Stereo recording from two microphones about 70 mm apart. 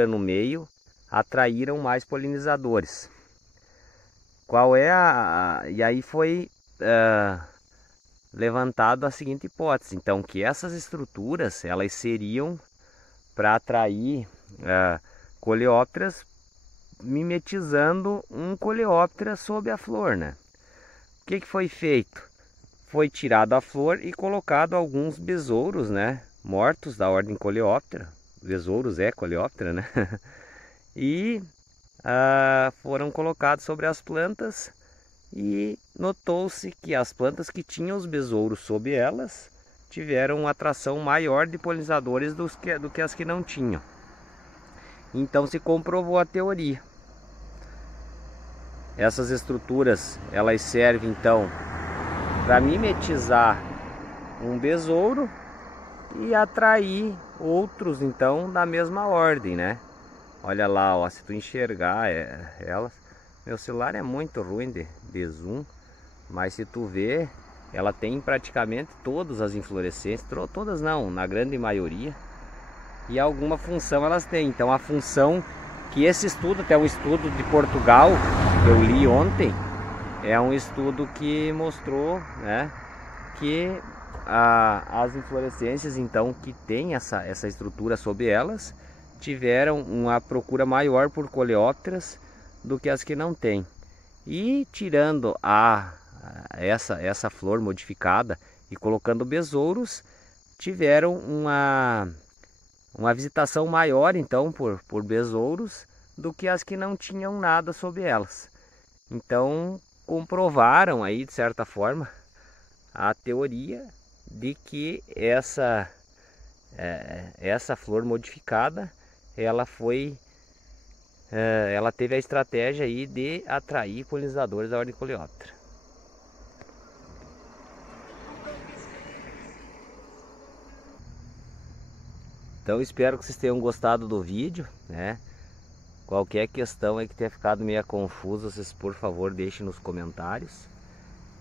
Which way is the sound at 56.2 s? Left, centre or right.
Left.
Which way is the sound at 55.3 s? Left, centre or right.
Centre.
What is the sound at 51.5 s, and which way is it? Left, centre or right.
Vehicle, left.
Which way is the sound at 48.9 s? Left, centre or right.
Centre.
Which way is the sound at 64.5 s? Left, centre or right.
Left.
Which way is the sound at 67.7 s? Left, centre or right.
Centre.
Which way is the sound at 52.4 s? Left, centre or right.
Left.